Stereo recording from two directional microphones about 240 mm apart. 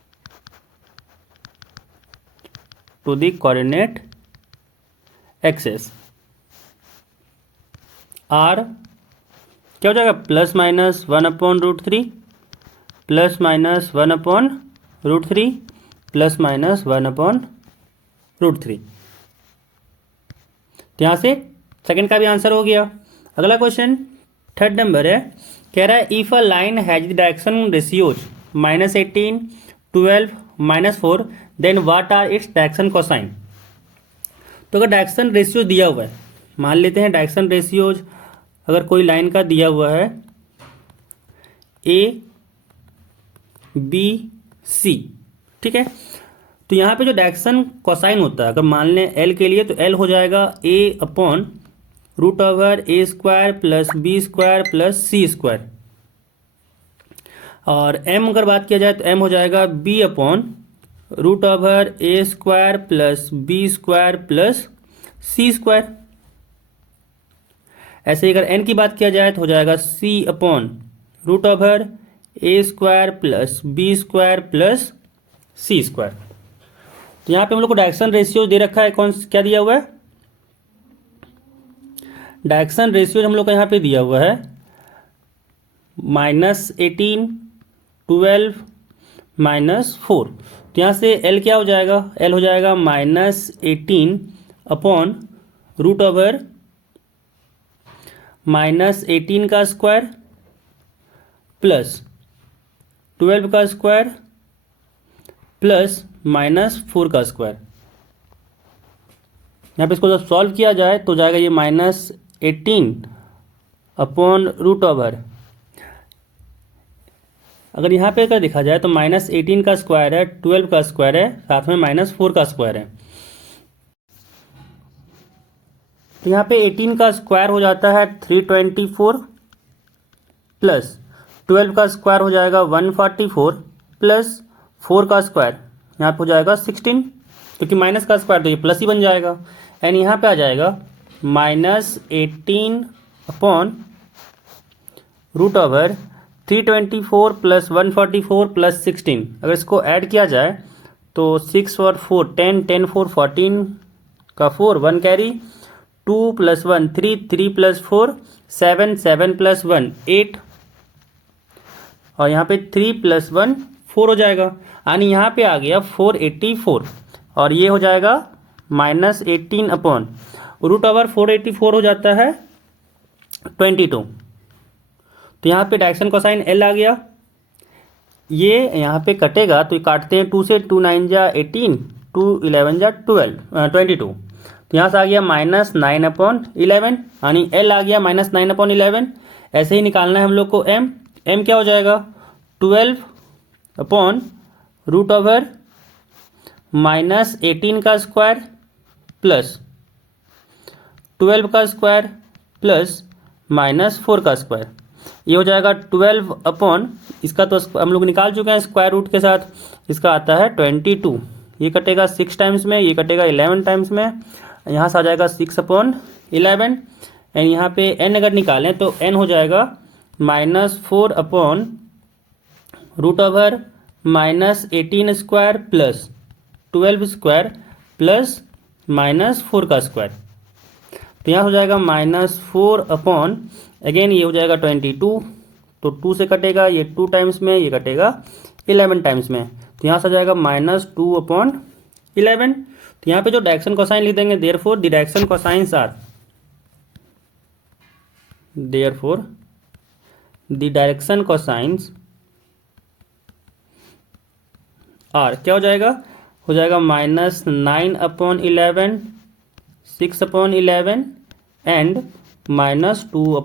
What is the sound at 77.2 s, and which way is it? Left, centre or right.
Speech, right.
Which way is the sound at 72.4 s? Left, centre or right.
Right.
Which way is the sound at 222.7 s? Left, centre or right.
Centre.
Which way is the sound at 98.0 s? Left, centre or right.
Right.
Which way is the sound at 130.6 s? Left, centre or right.
Centre.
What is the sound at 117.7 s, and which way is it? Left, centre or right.
Speech, right.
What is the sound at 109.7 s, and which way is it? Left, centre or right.
Speech, right.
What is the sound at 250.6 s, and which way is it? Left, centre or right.
Speech, right.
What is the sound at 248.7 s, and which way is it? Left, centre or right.
Speech, right.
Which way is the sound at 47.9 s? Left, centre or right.
Right.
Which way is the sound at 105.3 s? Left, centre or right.
Right.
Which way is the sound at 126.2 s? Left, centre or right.
Centre.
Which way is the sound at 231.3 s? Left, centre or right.
Centre.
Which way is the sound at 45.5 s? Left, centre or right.
Right.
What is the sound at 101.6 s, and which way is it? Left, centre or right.
Speech, right.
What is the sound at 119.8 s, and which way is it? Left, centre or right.
Speech, right.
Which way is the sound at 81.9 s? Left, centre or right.
Right.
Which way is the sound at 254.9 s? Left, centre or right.
Right.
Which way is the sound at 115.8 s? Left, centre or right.
Right.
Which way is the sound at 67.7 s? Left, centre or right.
Right.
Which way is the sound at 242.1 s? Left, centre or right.
Right.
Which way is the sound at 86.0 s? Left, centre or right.
Right.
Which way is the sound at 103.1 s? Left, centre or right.
Right.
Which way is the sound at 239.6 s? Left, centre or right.
Centre.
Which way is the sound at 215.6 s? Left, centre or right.
Centre.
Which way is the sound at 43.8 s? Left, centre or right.
Right.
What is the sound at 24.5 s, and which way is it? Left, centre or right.
Speech, right.